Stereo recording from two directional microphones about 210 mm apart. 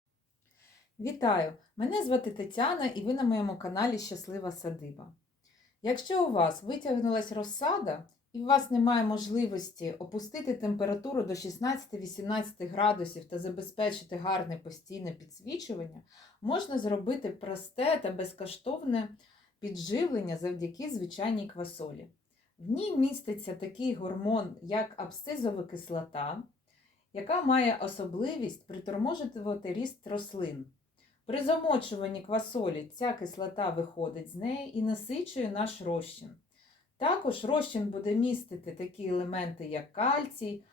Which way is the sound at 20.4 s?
15° left (ahead or behind).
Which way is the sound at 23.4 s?
20° left (ahead or behind).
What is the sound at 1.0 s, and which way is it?
Speech, 20° left (ahead or behind).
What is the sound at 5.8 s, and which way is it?
Speech, 20° left (ahead or behind).